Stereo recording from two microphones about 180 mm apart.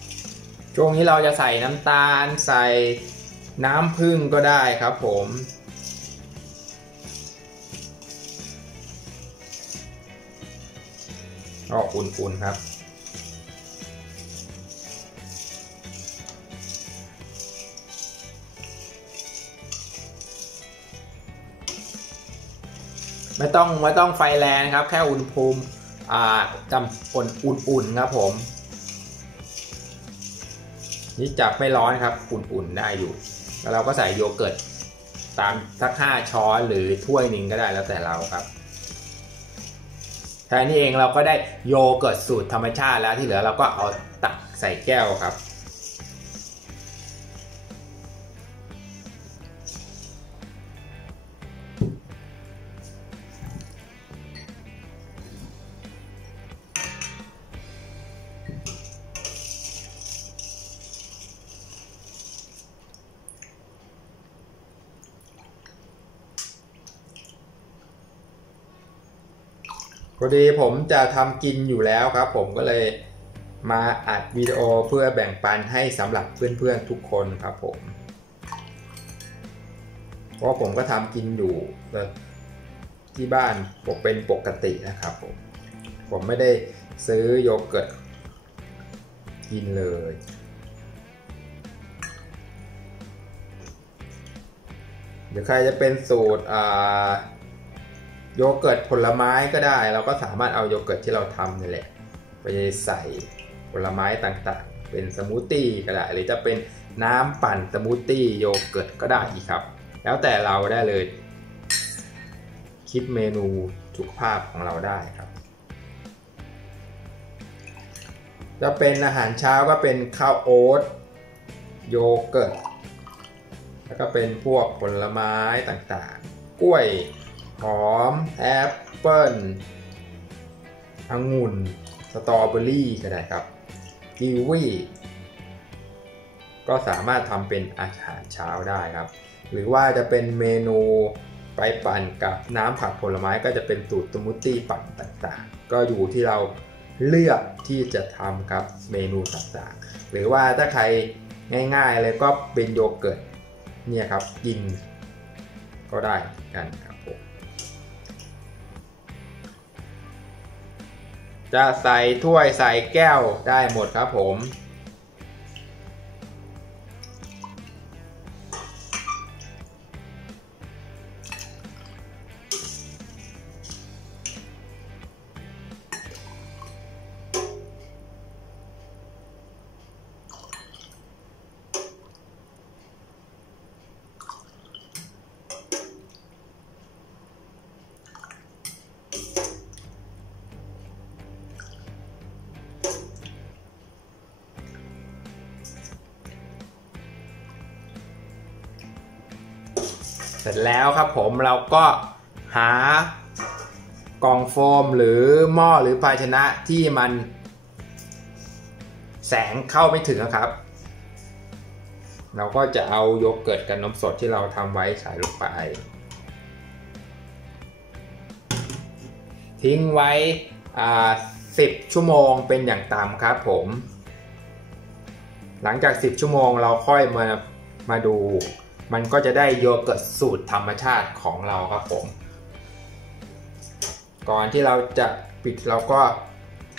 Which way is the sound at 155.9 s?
15° right (ahead or behind).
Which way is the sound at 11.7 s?
20° right (ahead or behind).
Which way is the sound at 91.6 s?
Centre (ahead or behind).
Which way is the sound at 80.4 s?
20° right (ahead or behind).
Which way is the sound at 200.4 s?
25° right (ahead or behind).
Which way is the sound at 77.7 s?
Centre (ahead or behind).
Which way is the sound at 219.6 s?
35° right (ahead or behind).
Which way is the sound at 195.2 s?
Centre (ahead or behind).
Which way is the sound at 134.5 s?
20° right (ahead or behind).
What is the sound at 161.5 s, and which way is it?
Speech, 5° right (ahead or behind).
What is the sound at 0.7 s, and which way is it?
Speech, 25° right (ahead or behind).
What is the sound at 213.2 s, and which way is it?
Speech, 30° right (ahead or behind).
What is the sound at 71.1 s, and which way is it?
Speech, 25° right (ahead or behind).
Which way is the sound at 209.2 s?
15° right (ahead or behind).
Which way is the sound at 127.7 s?
20° right (ahead or behind).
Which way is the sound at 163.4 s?
20° right (ahead or behind).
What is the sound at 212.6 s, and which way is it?
Speech, 25° right (ahead or behind).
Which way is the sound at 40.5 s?
20° right (ahead or behind).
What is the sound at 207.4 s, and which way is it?
Music, centre (ahead or behind).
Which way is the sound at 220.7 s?
20° right (ahead or behind).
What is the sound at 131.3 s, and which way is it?
Speech, centre (ahead or behind).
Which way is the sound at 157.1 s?
Centre (ahead or behind).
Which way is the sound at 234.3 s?
30° right (ahead or behind).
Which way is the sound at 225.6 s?
15° right (ahead or behind).